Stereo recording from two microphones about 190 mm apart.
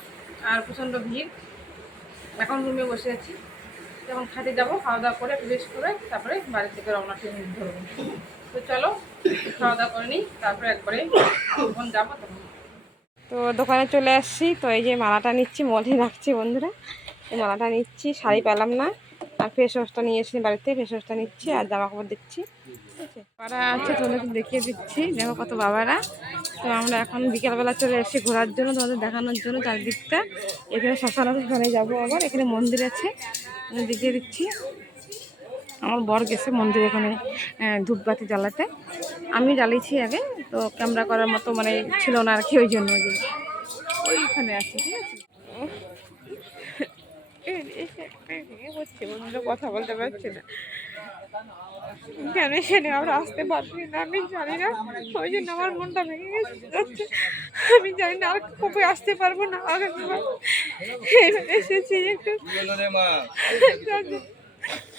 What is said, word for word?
আর প্রচণ্ড ভিড়। এখন রুমে বসে আছি, যখন খাতে যাবো খাওয়া দাওয়া করে রেস্ট করে তারপরে বাড়ি থেকে রওনা ট্রেন ধরবো। তো চলো খাওয়া দাওয়া করে নিই, তারপরে একবারে যখন যাবো তখন। তো দোকানে চলে আসছি। তো এই যে মালাটা নিচ্ছি, মলে রাখছি বন্ধুরা, এই মালাটা নিচ্ছি। শাড়ি পেলাম না, আর ফেস ওয়াশটা নিয়ে এসেছি বাড়িতে, ফেস ওয়াশটা নিচ্ছি আর জামা কাপড় দিচ্ছি। ঠিক আছে, পাড়া আছে তোমাদের দেখিয়ে দিচ্ছি, দেখো কত বাবারা। তো আমরা এখন বিকালবেলা চলে এসেছি ঘোরার জন্য, তোমাদের দেখানোর জন্য চারদিকটা। এখানে শ্মশান আছে, সেখানে যাবো আবার। এখানে মন্দির আছে, দেখিয়ে দিচ্ছি। আমার বর গেছে মন্দির এখানে ধূপবাতি জ্বালাতে, আমি জ্বালিয়েছি আগে। তো ক্যামেরা করার মতো মানে ছিল না আর কি, ওই জন্য যে ওইখানে আছে। ঠিক আছে, হচ্ছে বন্ধুরা, কথা বলতে পারছি না কেন সেনে আমরা আসতে পারছি না, আমি জানি না। ওই জন্য আমার মনটা ভেঙে গেছে, আমি জানি না আর কবে আসতে পারবো না। আর এসেছি একটু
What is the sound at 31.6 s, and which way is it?
Speech, 25° right (ahead or behind).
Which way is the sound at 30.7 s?
15° right (ahead or behind).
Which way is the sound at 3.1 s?
5° right (ahead or behind).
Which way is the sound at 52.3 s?
10° left (ahead or behind).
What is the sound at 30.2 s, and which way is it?
Speech, 5° left (ahead or behind).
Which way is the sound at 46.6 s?
Centre (ahead or behind).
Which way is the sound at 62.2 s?
45° right (ahead or behind).